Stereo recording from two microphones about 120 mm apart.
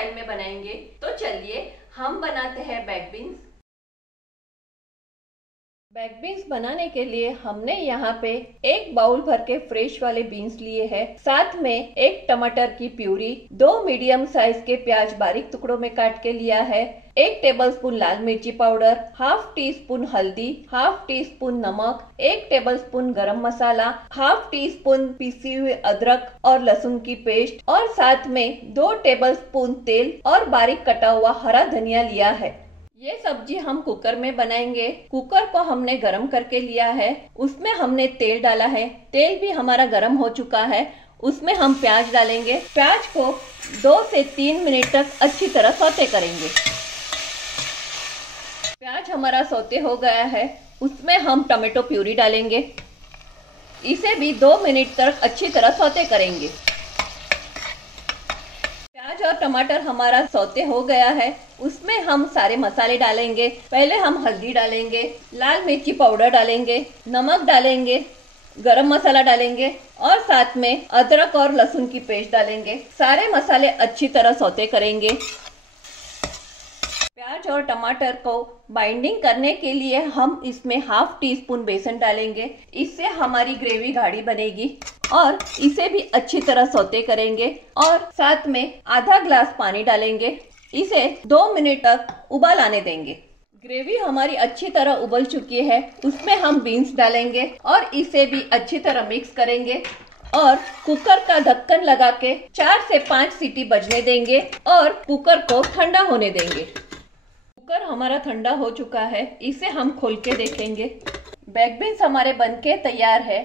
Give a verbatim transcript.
में बनाएंगे। तो चलिए हम बनाते हैं बैक बीन्स। बैक बीन्स बनाने के लिए हमने यहाँ पे एक बाउल भर के फ्रेश वाले बीन्स लिए हैं, साथ में एक टमाटर की प्यूरी, दो मीडियम साइज के प्याज बारीक टुकड़ों में काट के लिया है, एक टेबलस्पून लाल मिर्ची पाउडर, हाफ टी स्पून हल्दी, हाफ टी स्पून नमक, एक टेबलस्पून गरम मसाला, हाफ टी स्पून पीसी हुई अदरक और लहसुन की पेस्ट और साथ में दो टेबलस्पून तेल और बारीक कटा हुआ हरा धनिया लिया है। ये सब्जी हम कुकर में बनाएंगे। कुकर को हमने गरम करके लिया है, उसमें हमने तेल डाला है। तेल भी हमारा गरम हो चुका है, उसमें हम प्याज डालेंगे। प्याज को दो से तीन मिनट तक अच्छी तरह सौते करेंगे। प्याज हमारा सौते हो गया है, उसमें हम टमाटो प्यूरी डालेंगे। इसे भी दो मिनट तक अच्छी तरह सौते करेंगे। प्याज और टमाटर हमारा सौते हो गया है, उसमें हम सारे मसाले डालेंगे। पहले हम हल्दी डालेंगे, लाल मिर्ची पाउडर डालेंगे, नमक डालेंगे, गरम मसाला डालेंगे और साथ में अदरक और लहसुन की पेस्ट डालेंगे। सारे मसाले अच्छी तरह सौते करेंगे। प्याज और टमाटर को बाइंडिंग करने के लिए हम इसमें हाफ टी स्पून बेसन डालेंगे। इससे हमारी ग्रेवी गाढ़ी बनेगी और इसे भी अच्छी तरह सौते करेंगे और साथ में आधा ग्लास पानी डालेंगे। इसे दो मिनट तक उबाल आने देंगे। ग्रेवी हमारी अच्छी तरह उबल चुकी है, उसमें हम बीन्स डालेंगे और इसे भी अच्छी तरह मिक्स करेंगे और कुकर का ढक्कन लगा के चार से पाँच सीटी बजने देंगे और कुकर को ठंडा होने देंगे। कुकर हमारा ठंडा हो चुका है, इसे हम खोल के देखेंगे। बैक बीन्स हमारे बनके तैयार है।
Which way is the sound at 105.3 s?
50° right (ahead or behind).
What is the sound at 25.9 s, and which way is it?
Speech, 30° right (ahead or behind).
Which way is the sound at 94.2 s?
55° right (ahead or behind).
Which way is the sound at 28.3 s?
70° right (ahead or behind).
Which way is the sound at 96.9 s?
35° right (ahead or behind).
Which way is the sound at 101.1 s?
50° right (ahead or behind).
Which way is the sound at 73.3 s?
65° right (ahead or behind).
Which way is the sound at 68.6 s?
60° right (ahead or behind).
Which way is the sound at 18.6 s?
60° right (ahead or behind).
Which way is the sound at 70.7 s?
60° right (ahead or behind).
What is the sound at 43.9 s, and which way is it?
A woman's voice, 50° right (ahead or behind).